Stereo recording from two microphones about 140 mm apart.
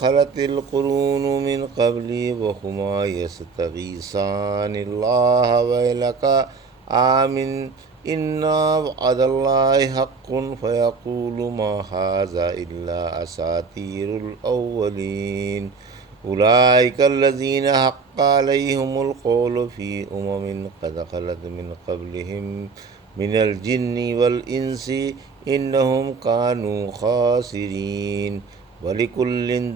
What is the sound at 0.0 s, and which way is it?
Speech, 30° right (ahead or behind).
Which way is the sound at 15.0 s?
25° right (ahead or behind).